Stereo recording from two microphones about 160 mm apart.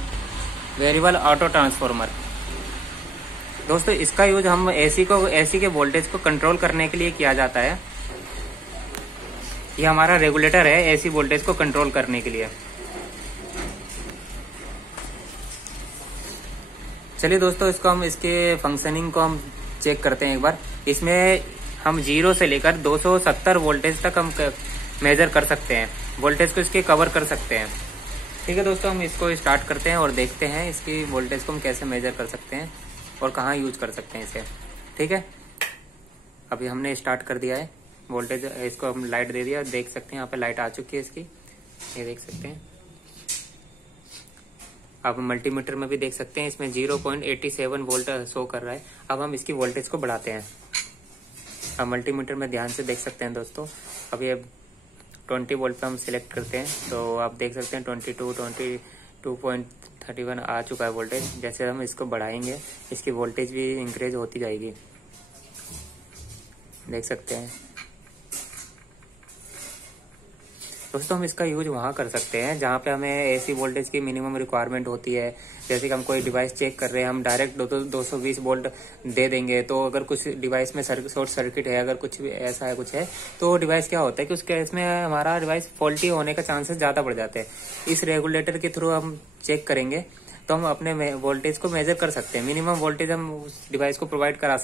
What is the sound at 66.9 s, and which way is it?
Speech, 15° right (ahead or behind).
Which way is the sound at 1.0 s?
10° right (ahead or behind).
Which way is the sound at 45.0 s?
10° right (ahead or behind).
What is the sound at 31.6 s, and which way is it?
Speech, 15° right (ahead or behind).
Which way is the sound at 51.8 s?
15° right (ahead or behind).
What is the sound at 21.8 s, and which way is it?
Speech, centre (ahead or behind).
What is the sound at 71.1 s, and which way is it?
Speech, 10° right (ahead or behind).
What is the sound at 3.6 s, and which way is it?
Speech, 15° right (ahead or behind).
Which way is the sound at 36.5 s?
15° right (ahead or behind).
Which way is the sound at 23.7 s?
10° right (ahead or behind).